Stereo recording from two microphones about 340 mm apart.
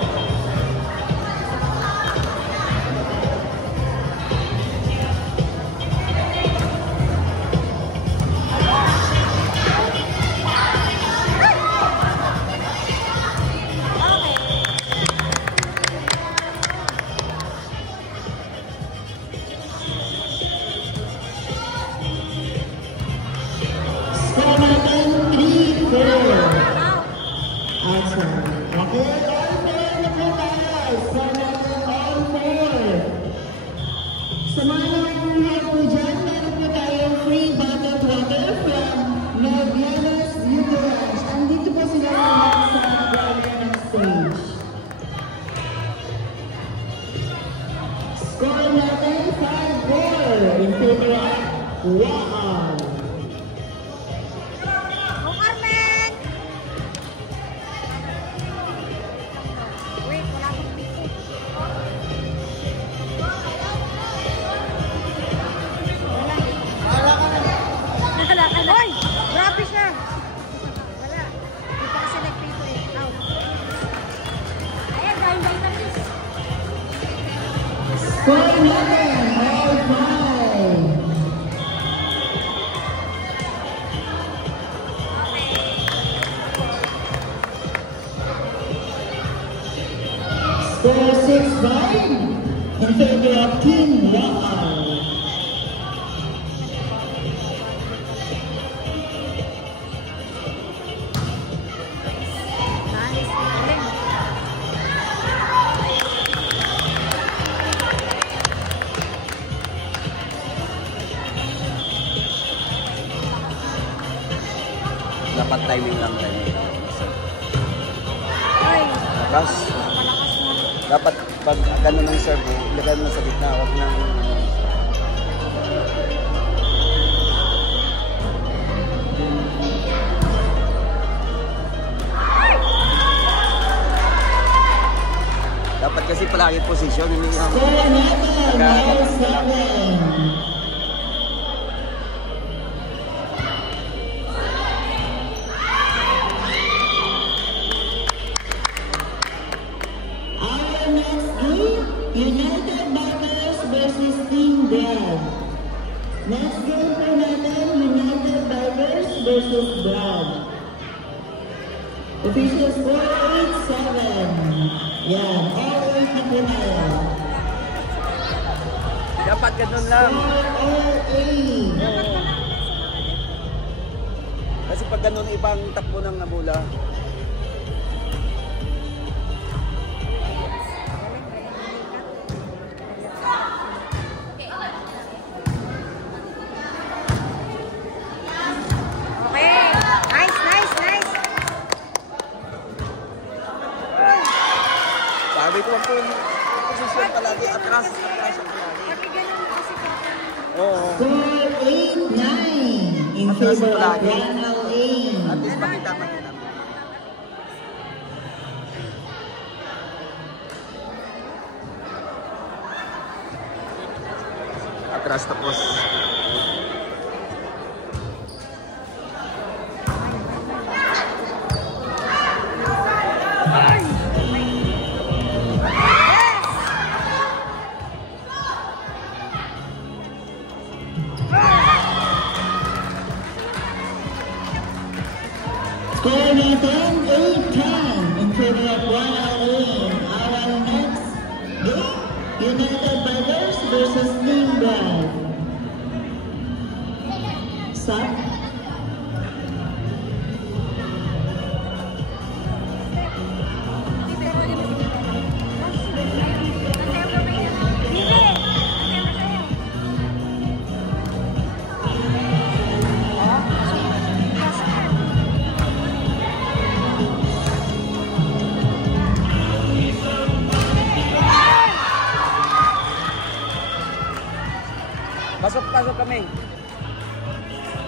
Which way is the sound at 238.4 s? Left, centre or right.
Centre.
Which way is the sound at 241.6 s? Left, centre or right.
Centre.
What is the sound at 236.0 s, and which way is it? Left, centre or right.
Music, centre.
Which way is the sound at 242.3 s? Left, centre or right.
Centre.